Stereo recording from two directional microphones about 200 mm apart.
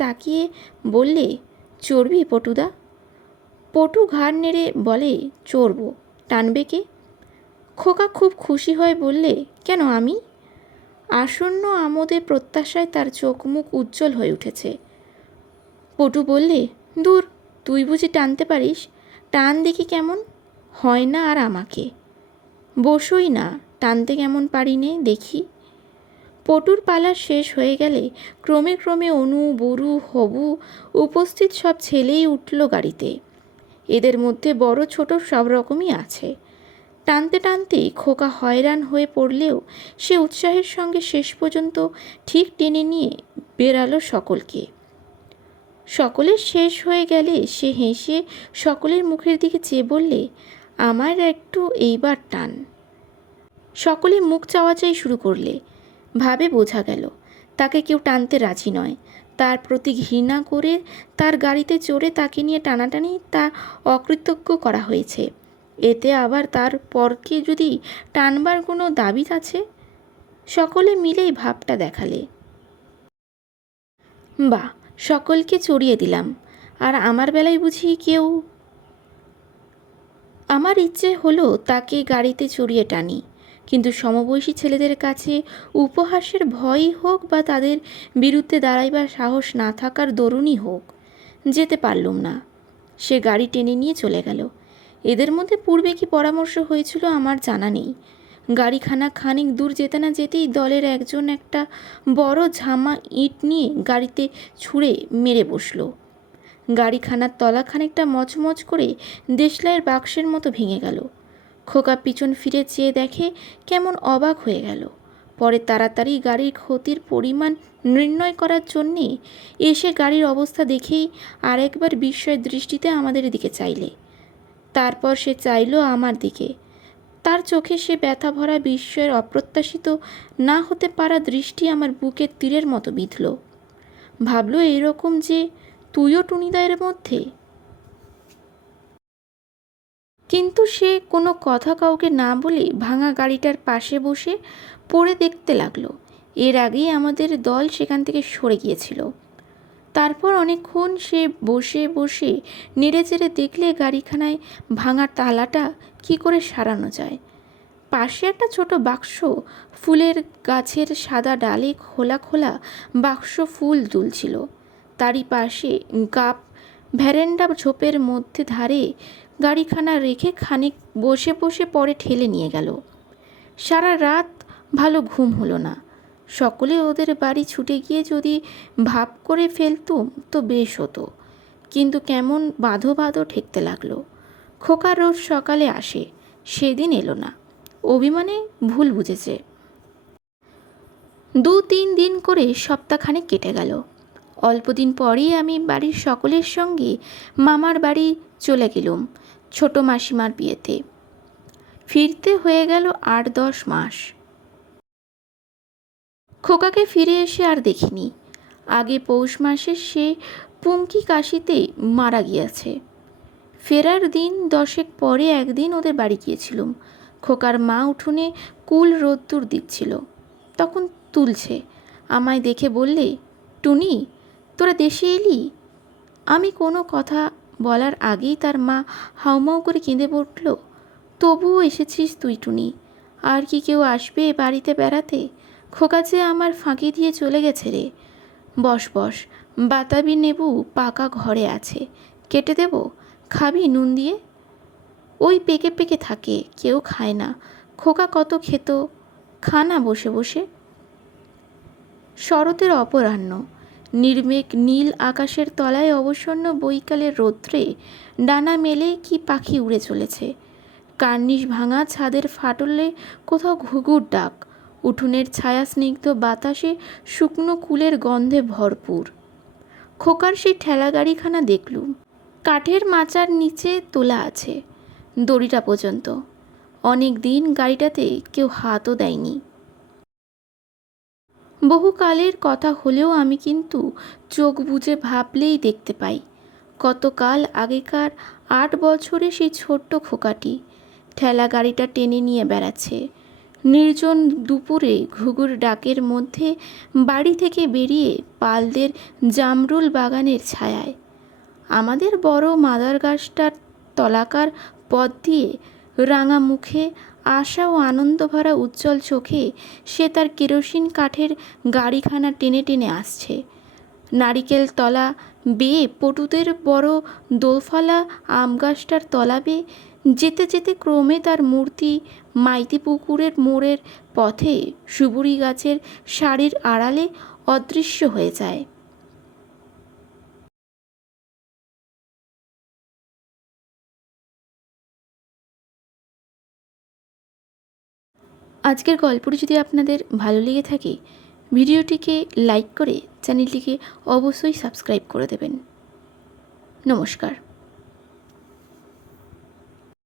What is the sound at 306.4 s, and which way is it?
Speech, 20° right (ahead or behind).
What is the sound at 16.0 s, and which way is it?
Speech, 25° right (ahead or behind).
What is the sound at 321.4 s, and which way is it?
Speech, 20° right (ahead or behind).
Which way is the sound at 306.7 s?
30° right (ahead or behind).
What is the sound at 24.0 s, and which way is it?
A woman's voice, 30° right (ahead or behind).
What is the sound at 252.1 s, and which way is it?
A woman's voice, 25° right (ahead or behind).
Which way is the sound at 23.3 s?
30° right (ahead or behind).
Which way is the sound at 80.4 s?
30° right (ahead or behind).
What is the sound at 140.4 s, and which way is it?
A woman's voice, 25° right (ahead or behind).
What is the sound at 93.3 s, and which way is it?
Speech, 30° right (ahead or behind).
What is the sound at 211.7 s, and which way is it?
Speech, 20° right (ahead or behind).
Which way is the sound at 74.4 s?
30° right (ahead or behind).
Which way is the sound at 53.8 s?
30° right (ahead or behind).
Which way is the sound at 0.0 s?
30° right (ahead or behind).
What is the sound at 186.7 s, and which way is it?
Speech, 35° right (ahead or behind).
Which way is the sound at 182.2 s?
20° right (ahead or behind).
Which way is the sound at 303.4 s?
30° right (ahead or behind).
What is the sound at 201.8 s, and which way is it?
Speech, 30° right (ahead or behind).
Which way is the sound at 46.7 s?
30° right (ahead or behind).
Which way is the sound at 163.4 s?
25° right (ahead or behind).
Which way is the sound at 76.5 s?
30° right (ahead or behind).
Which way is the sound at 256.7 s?
30° right (ahead or behind).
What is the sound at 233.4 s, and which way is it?
A woman's voice, 30° right (ahead or behind).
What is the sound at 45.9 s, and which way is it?
A woman's voice, 30° right (ahead or behind).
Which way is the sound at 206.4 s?
30° right (ahead or behind).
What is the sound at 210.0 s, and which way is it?
Speech, 30° right (ahead or behind).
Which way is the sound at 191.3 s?
25° right (ahead or behind).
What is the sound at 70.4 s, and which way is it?
Speech, 30° right (ahead or behind).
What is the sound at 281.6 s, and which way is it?
Speech, 25° right (ahead or behind).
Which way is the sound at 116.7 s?
25° right (ahead or behind).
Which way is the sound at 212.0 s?
30° right (ahead or behind).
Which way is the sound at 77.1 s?
30° right (ahead or behind).